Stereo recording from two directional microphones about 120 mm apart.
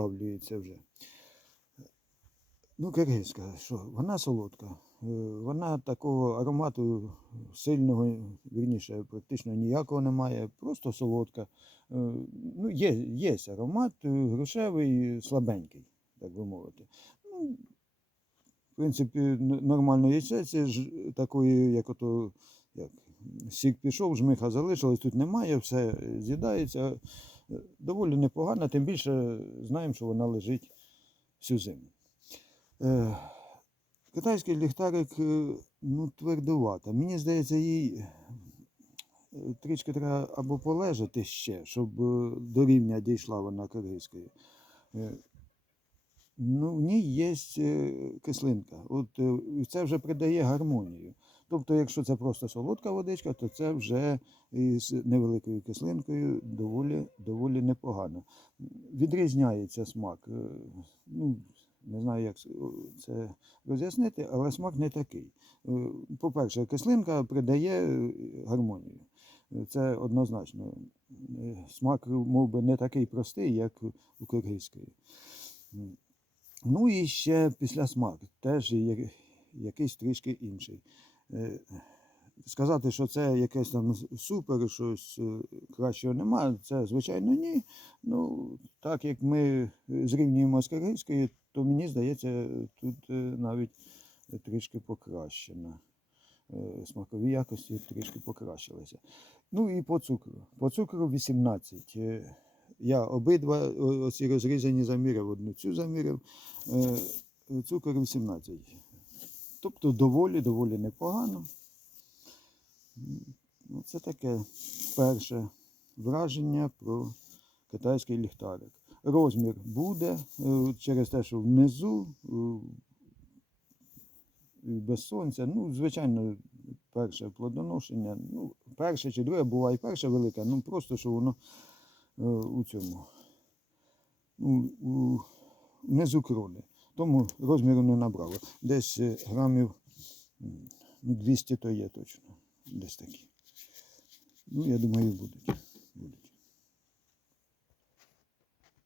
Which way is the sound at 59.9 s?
25° right (ahead or behind).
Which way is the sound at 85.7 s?
20° right (ahead or behind).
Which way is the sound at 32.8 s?
20° right (ahead or behind).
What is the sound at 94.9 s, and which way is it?
Speech, 20° right (ahead or behind).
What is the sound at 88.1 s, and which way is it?
Speech, 15° right (ahead or behind).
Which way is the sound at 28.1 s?
20° right (ahead or behind).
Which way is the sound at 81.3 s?
20° right (ahead or behind).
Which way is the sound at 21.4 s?
25° right (ahead or behind).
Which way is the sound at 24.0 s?
20° right (ahead or behind).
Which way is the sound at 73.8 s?
30° right (ahead or behind).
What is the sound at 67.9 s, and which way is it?
Speech, 30° right (ahead or behind).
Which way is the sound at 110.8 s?
15° right (ahead or behind).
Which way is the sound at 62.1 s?
25° right (ahead or behind).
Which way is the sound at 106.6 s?
20° right (ahead or behind).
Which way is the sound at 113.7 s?
20° right (ahead or behind).